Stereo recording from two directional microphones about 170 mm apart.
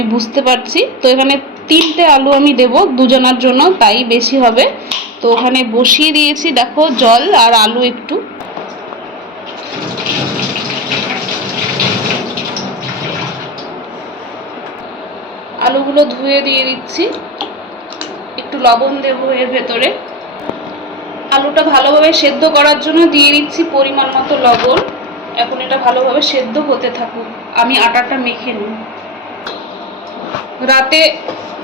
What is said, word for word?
বুঝতে পারছি। তো এখানে তিনটে আলু আমি দেব দুজনের জন্য, তাই বেশি হবে। তো ওখানে বসিয়ে দিয়েছি দেখো জল আর আলু একটু। আলুগুলো ধুয়ে দিয়ে দিচ্ছি, একটু লবণ দেবো এর ভেতরে। আলুটা ভালোভাবে সেদ্ধ করার জন্য দিয়ে দিচ্ছি পরিমাণ মতো লবণ। এখন এটা ভালোভাবে সেদ্ধ হতে থাকুক, আমি আটাটা মেখে নিই। রাতে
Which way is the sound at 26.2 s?
75° right (ahead or behind).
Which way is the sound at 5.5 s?
55° right (ahead or behind).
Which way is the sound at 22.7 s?
70° right (ahead or behind).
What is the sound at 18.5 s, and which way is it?
A woman's voice, 75° right (ahead or behind).